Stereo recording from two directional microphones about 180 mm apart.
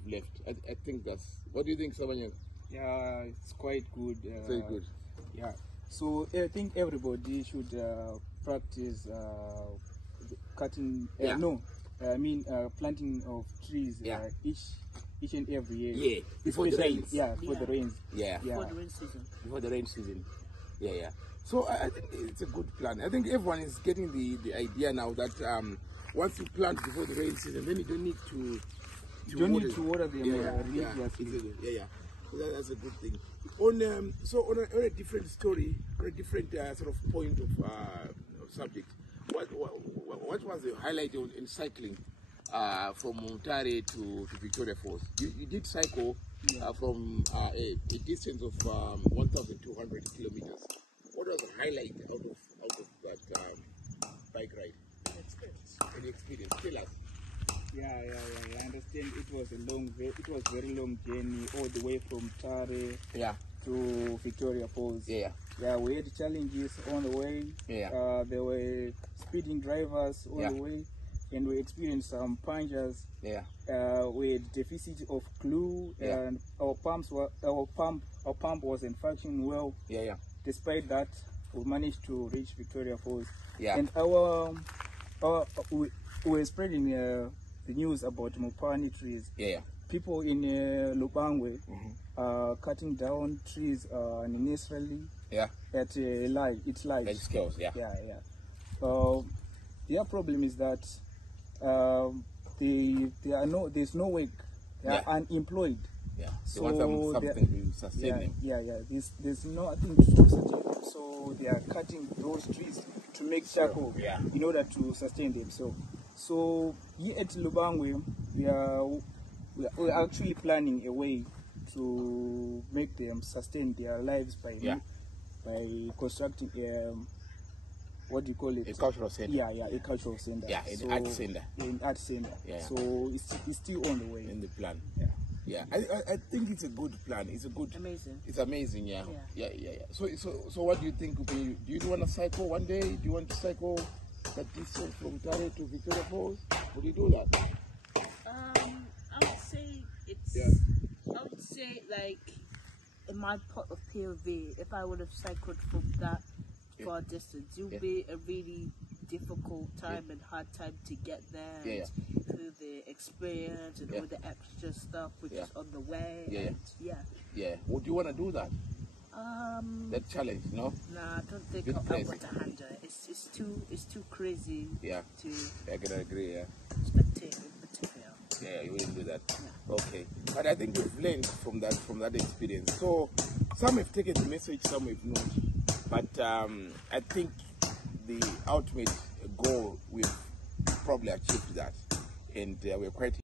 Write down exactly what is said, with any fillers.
left. I, I think that's... What do you think, Sabanyan? Yeah, it's quite good. Uh, Very good. Yeah. So I think everybody should uh, practice uh, cutting... Uh, yeah. No, I mean uh, planting of trees yeah. uh, each each and every year. Yeah, before the rains. Yeah, before yeah. the rains. Yeah. yeah. Before the rain season. Before the rain season. Yeah, yeah. So I think it's a good plan. I think everyone is getting the, the idea now that um, once you plant before the rain season, then you don't need to... to you don't water. need to water them. Yeah, yeah, yeah, yeah, yeah. So that, that's a good thing. On um, so on a, on a different story, on a different uh, sort of point of, uh, of subject, what, what what was the highlight on, in cycling uh, from Montare to, to Victoria Falls? You, you did cycle yeah. uh, from uh, a, a distance of um, one thousand two hundred kilometers. What was the highlight out of out of that um, bike ride? An experience. An experience. Tell us. Yeah, yeah, yeah. I understand it was a long, it was very long journey all the way from Tare yeah. to Victoria Falls. Yeah, yeah. We had challenges on the way. Yeah. Uh, there were speeding drivers all yeah. the way, and we experienced some punctures. Yeah. Uh, we had deficit of glue, yeah. and our pumps were our pump our pump wasn't functioning well. Yeah, yeah. Despite that, we managed to reach Victoria Falls. Yeah. And our our we, we were spreading. Uh, the news about Mopani trees. Yeah, yeah. People in uh, Lubangwe mm-hmm. are cutting down trees uh, unnecessarily. Yeah. At uh, live, it's live. Large scales, yeah. Yeah, yeah. Uh, their problem is that uh, they, they are no, there's no work. They yeah. are unemployed. Yeah. So they want something to sustain yeah, them. Yeah, yeah. There's, there's nothing to sustain them. So they are cutting those trees to make charcoal so, yeah. in order to sustain them. So. So here at Lubangwe, we are we are actually planning a way to make them sustain their lives by yeah. by constructing a what do you call it? A cultural center. Yeah, yeah, a cultural center. Yeah, an so, art center. An art center. Yeah. So it's it's still on the way. In the plan. Yeah. Yeah, I, I I think it's a good plan. It's a good. Amazing. It's amazing. Yeah. Yeah, yeah, yeah. yeah. So so so what do you think? Do you, do you want to cycle one day? Do you want to cycle that distance from Tare to Victoria Falls? Would you do that? Um, I would say it's. Yeah. I would say like in my pot of P O V, if I would have cycled from that yeah. far distance, it would yeah. be a really difficult time yeah. and hard time to get there. Yeah. And through the experience and yeah. all the extra stuff which yeah. is on the way. Yeah. And yeah. Yeah. Would you want to do that? Um, that challenge, no? Nah, I don't think I'll be able to handle it. It's it's too it's too crazy. Yeah. To I can agree. Yeah. Spectate in particular. Yeah, you wouldn't do that. Yeah. Okay, but I think we've learned from that from that experience. So some have taken the message, some have not. But um, I think the ultimate goal we've probably achieved that, and uh, we're quite.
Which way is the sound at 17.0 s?
25° left (ahead or behind).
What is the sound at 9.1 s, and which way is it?
Speech, 20° left (ahead or behind).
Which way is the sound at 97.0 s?
Centre (ahead or behind).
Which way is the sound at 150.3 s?
65° left (ahead or behind).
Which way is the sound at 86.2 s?
15° left (ahead or behind).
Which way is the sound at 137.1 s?
Centre (ahead or behind).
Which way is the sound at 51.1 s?
55° left (ahead or behind).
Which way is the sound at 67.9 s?
15° left (ahead or behind).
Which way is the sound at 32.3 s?
30° right (ahead or behind).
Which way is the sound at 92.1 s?
20° left (ahead or behind).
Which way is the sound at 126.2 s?
25° left (ahead or behind).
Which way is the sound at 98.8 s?
30° left (ahead or behind).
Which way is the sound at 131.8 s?
25° left (ahead or behind).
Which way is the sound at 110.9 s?
25° left (ahead or behind).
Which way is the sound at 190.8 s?
Centre (ahead or behind).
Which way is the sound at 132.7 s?
20° left (ahead or behind).